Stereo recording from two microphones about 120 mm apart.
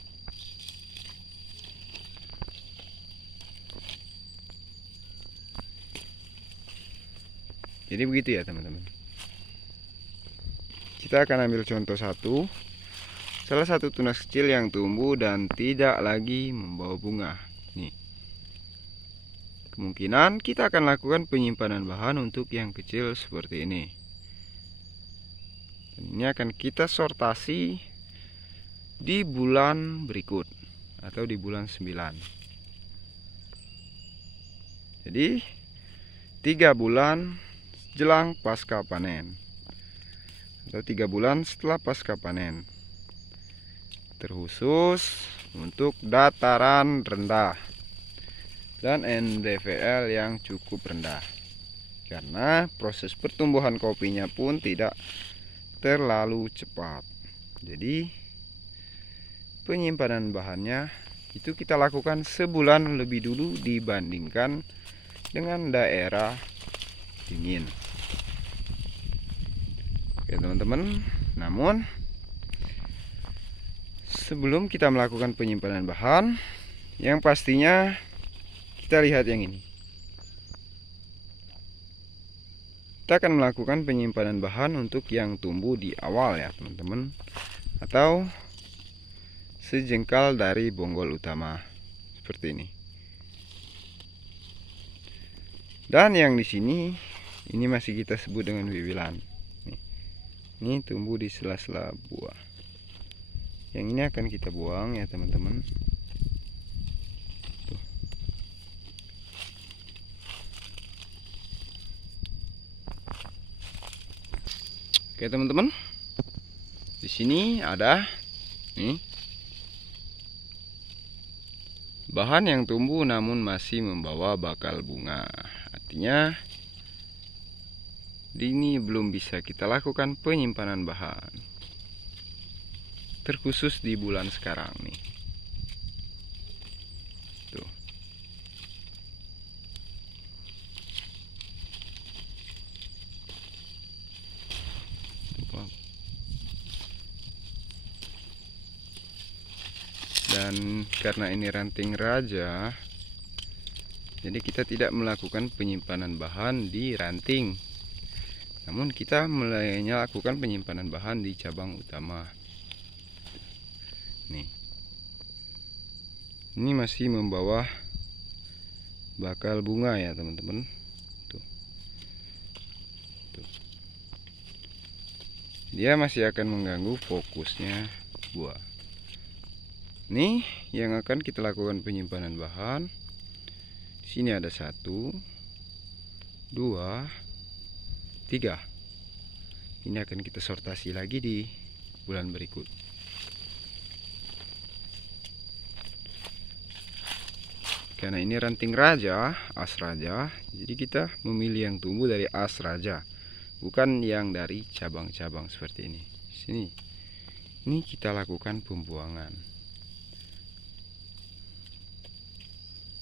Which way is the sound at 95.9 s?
20° left (ahead or behind).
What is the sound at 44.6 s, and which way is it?
Speech, 20° left (ahead or behind).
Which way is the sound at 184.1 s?
10° left (ahead or behind).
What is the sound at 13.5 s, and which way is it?
Speech, 20° left (ahead or behind).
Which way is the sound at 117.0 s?
10° left (ahead or behind).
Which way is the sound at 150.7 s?
15° left (ahead or behind).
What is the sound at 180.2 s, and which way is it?
Speech, 15° left (ahead or behind).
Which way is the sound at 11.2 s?
15° left (ahead or behind).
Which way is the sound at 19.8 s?
15° left (ahead or behind).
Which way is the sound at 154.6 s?
10° left (ahead or behind).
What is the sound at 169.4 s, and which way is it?
Speech, centre (ahead or behind).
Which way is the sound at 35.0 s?
15° left (ahead or behind).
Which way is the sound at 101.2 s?
15° left (ahead or behind).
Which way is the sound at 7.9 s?
20° left (ahead or behind).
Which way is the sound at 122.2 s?
10° left (ahead or behind).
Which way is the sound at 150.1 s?
35° left (ahead or behind).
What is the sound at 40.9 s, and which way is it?
Speech, 5° left (ahead or behind).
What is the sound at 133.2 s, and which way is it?
Speech, 10° left (ahead or behind).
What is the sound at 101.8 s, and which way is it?
Speech, 10° right (ahead or behind).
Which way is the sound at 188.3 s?
15° left (ahead or behind).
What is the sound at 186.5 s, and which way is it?
Speech, 10° left (ahead or behind).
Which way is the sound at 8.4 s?
10° left (ahead or behind).